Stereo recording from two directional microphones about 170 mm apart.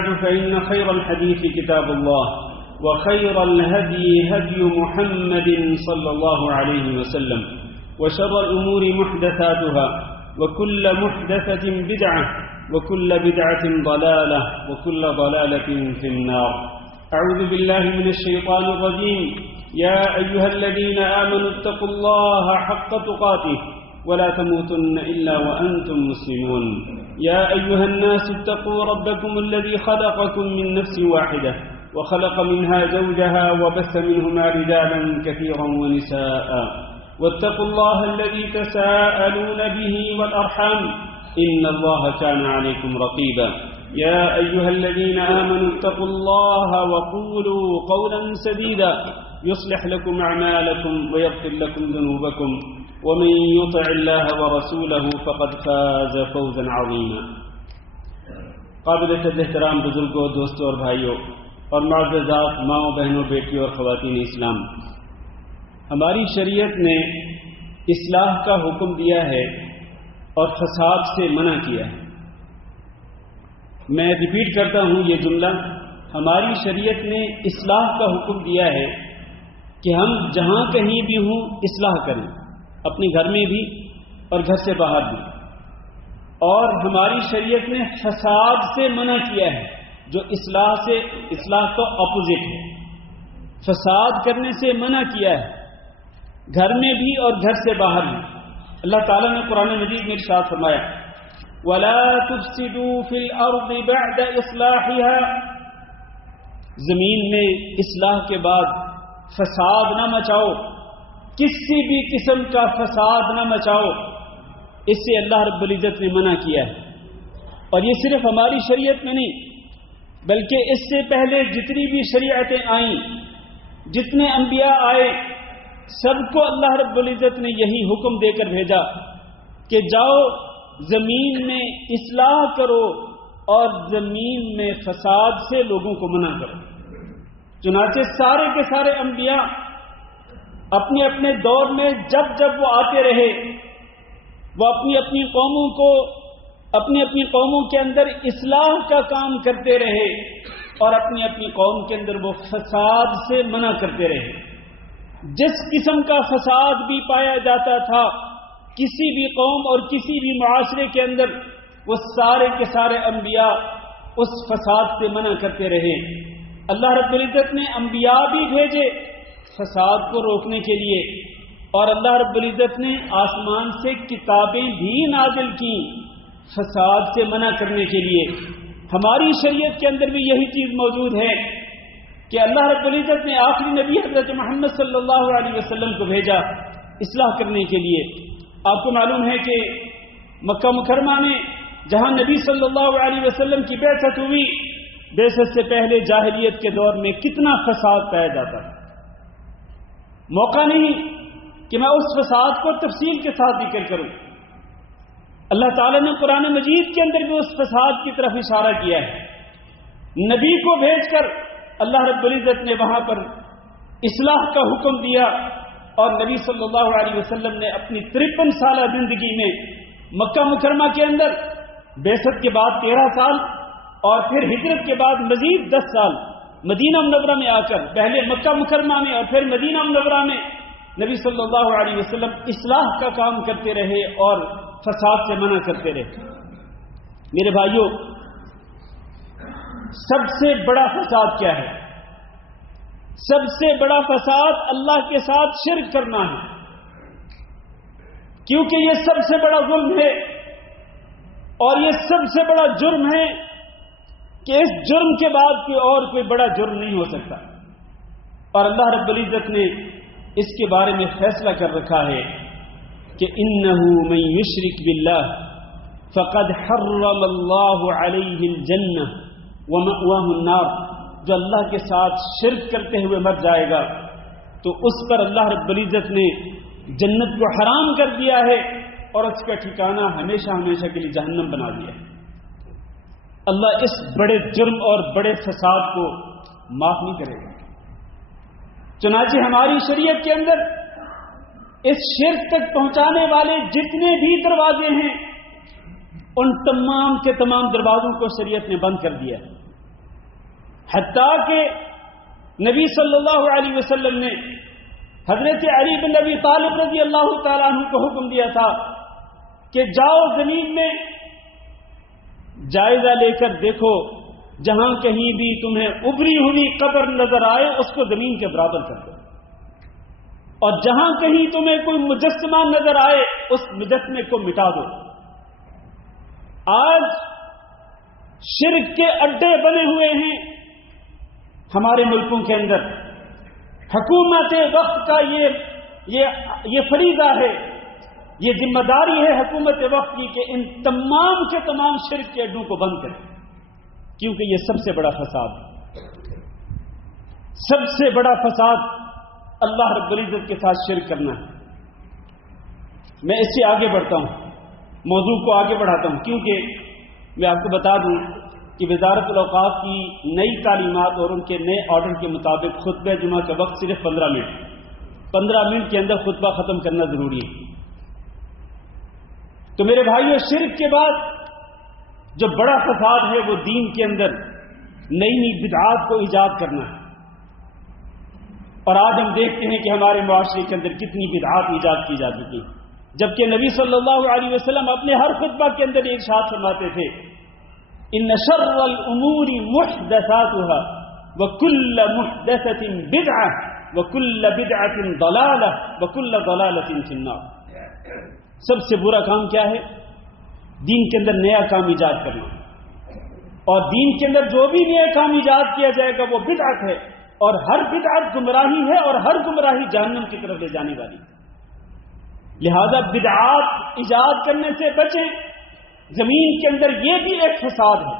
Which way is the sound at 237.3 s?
35° left (ahead or behind).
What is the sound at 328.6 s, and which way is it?
A man's voice, 30° left (ahead or behind).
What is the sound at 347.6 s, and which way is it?
A man's voice, 30° left (ahead or behind).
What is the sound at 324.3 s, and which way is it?
Speech, 30° left (ahead or behind).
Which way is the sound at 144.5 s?
30° left (ahead or behind).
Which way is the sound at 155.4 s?
30° left (ahead or behind).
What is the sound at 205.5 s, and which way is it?
A man's voice, 30° left (ahead or behind).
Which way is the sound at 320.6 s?
35° left (ahead or behind).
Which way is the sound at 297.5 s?
30° left (ahead or behind).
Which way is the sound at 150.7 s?
30° left (ahead or behind).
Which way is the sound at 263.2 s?
30° left (ahead or behind).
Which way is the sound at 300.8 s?
30° left (ahead or behind).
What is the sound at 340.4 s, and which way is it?
A man's voice, 20° left (ahead or behind).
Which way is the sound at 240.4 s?
25° left (ahead or behind).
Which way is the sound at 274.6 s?
30° left (ahead or behind).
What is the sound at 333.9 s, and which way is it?
A man's voice, 25° left (ahead or behind).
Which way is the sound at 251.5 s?
30° left (ahead or behind).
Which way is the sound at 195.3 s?
30° left (ahead or behind).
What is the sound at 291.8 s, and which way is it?
A man's voice, 30° left (ahead or behind).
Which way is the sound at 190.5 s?
30° left (ahead or behind).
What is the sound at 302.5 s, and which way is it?
A man's voice, 30° left (ahead or behind).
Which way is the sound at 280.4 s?
25° left (ahead or behind).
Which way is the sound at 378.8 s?
30° left (ahead or behind).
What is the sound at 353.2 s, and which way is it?
A man's voice, 30° left (ahead or behind).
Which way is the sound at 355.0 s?
30° left (ahead or behind).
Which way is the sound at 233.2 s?
30° left (ahead or behind).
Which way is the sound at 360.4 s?
25° left (ahead or behind).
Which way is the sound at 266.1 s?
30° left (ahead or behind).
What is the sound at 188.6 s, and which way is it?
A man's voice, 30° left (ahead or behind).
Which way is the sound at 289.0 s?
30° left (ahead or behind).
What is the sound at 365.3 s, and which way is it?
A man's voice, 30° left (ahead or behind).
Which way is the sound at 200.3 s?
30° left (ahead or behind).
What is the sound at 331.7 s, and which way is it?
A man's voice, 30° left (ahead or behind).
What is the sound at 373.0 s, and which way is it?
A man's voice, 30° left (ahead or behind).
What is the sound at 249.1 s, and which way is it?
A man's voice, 30° left (ahead or behind).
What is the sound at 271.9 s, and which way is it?
A man's voice, 25° left (ahead or behind).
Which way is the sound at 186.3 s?
30° left (ahead or behind).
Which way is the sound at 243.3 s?
30° left (ahead or behind).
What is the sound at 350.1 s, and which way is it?
A man's voice, 25° left (ahead or behind).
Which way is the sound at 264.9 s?
30° left (ahead or behind).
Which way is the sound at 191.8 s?
30° left (ahead or behind).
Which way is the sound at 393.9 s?
30° left (ahead or behind).